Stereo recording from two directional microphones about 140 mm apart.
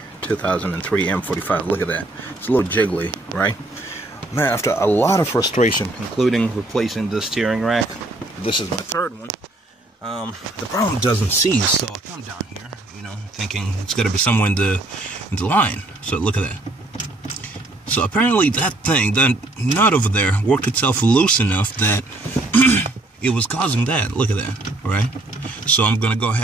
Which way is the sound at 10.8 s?
20° left (ahead or behind).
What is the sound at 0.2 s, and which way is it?
Speech, 10° left (ahead or behind).